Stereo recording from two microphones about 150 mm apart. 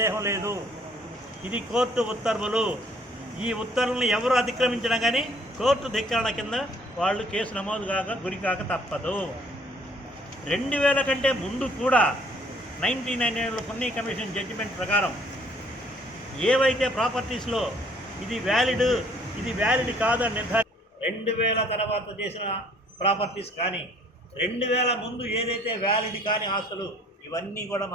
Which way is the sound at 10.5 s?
10° left (ahead or behind).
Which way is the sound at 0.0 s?
20° right (ahead or behind).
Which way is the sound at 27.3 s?
20° left (ahead or behind).